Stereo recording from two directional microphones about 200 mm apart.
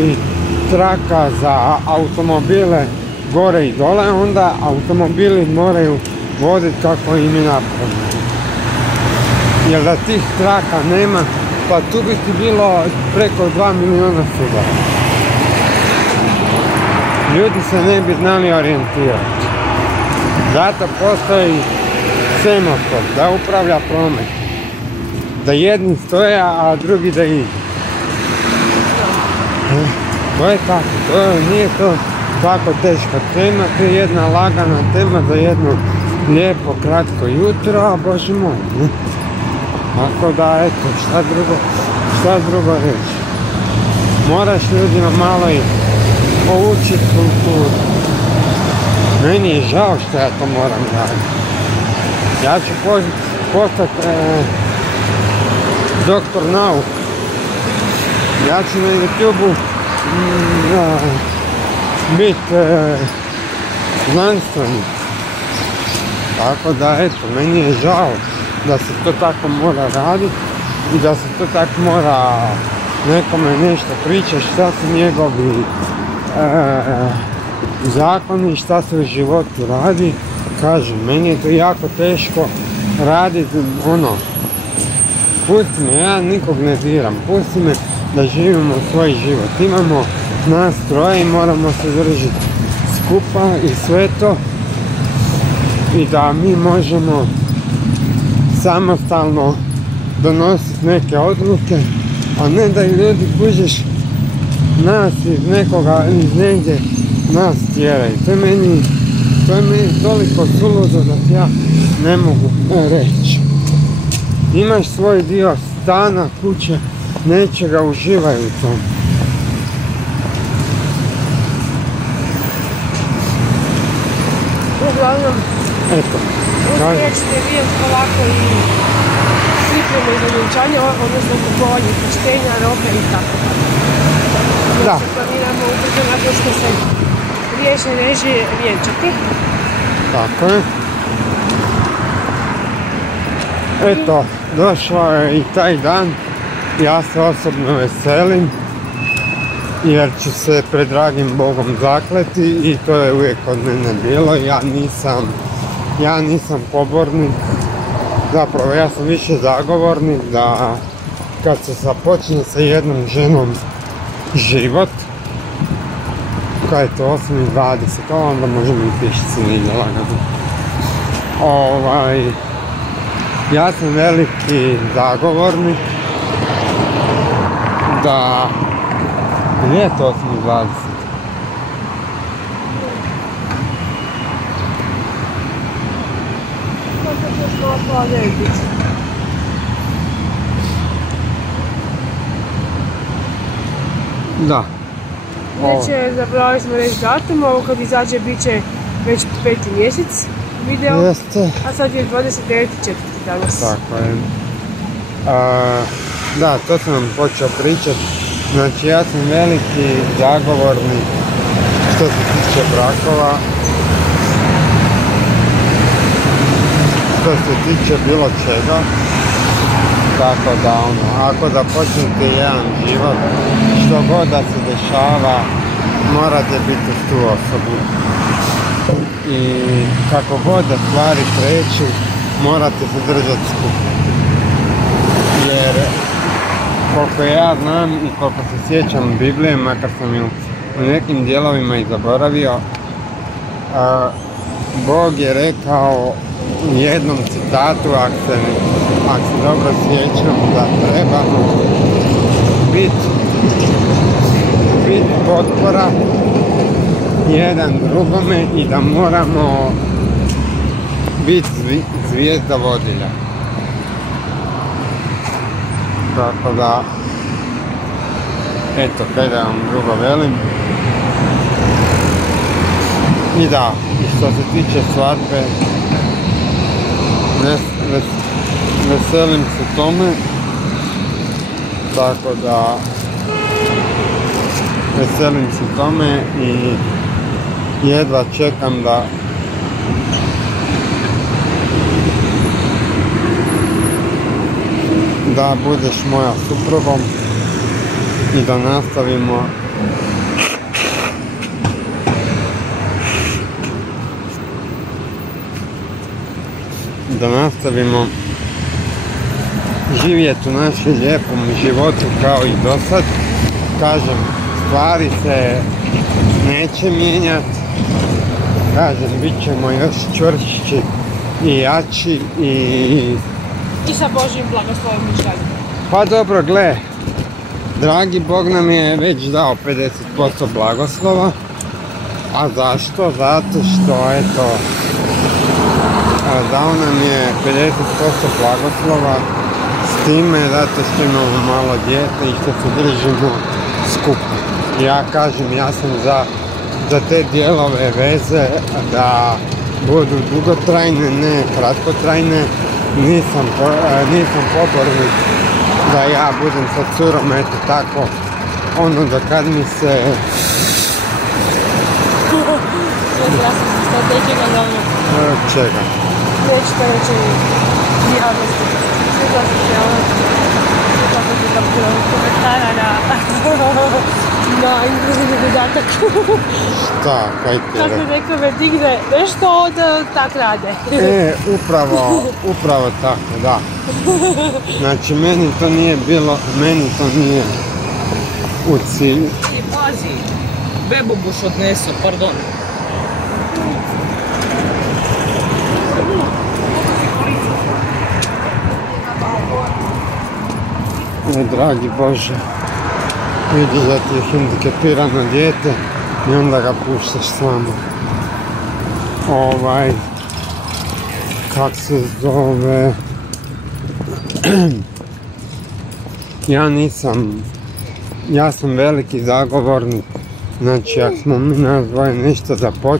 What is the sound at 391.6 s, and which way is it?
Speech, 65° right (ahead or behind).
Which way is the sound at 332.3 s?
20° right (ahead or behind).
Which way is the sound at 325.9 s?
5° right (ahead or behind).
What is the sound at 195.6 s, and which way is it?
Speech, 15° left (ahead or behind).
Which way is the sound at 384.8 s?
15° right (ahead or behind).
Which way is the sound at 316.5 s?
15° right (ahead or behind).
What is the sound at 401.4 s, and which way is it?
Speech, 15° right (ahead or behind).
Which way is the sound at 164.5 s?
10° right (ahead or behind).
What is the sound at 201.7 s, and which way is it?
Speech, 10° left (ahead or behind).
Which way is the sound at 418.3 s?
15° right (ahead or behind).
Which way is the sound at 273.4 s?
10° right (ahead or behind).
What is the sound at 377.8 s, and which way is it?
Speech, 20° left (ahead or behind).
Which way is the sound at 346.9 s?
20° right (ahead or behind).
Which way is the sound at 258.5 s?
10° right (ahead or behind).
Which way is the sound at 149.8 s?
10° right (ahead or behind).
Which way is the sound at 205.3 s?
15° right (ahead or behind).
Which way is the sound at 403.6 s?
20° right (ahead or behind).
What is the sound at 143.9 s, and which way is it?
Speech, 15° right (ahead or behind).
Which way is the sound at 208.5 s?
15° right (ahead or behind).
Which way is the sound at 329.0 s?
25° right (ahead or behind).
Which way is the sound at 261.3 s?
15° right (ahead or behind).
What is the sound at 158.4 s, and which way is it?
Speech, 10° right (ahead or behind).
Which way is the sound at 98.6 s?
10° right (ahead or behind).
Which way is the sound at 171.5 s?
10° right (ahead or behind).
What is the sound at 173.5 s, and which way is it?
Speech, 15° right (ahead or behind).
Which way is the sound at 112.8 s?
25° right (ahead or behind).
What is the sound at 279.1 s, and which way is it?
Speech, 10° right (ahead or behind).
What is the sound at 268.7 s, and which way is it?
Speech, 10° right (ahead or behind).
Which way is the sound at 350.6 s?
20° right (ahead or behind).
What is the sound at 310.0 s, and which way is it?
Speech, 10° right (ahead or behind).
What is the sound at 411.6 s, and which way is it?
Speech, 15° right (ahead or behind).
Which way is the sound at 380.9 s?
15° right (ahead or behind).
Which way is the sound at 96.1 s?
10° right (ahead or behind).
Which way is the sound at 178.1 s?
20° right (ahead or behind).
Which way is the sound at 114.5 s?
5° right (ahead or behind).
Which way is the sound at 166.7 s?
15° right (ahead or behind).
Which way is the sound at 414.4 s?
10° right (ahead or behind).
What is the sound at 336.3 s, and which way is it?
Speech, 15° right (ahead or behind).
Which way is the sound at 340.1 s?
15° right (ahead or behind).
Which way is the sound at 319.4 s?
10° right (ahead or behind).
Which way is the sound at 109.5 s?
20° right (ahead or behind).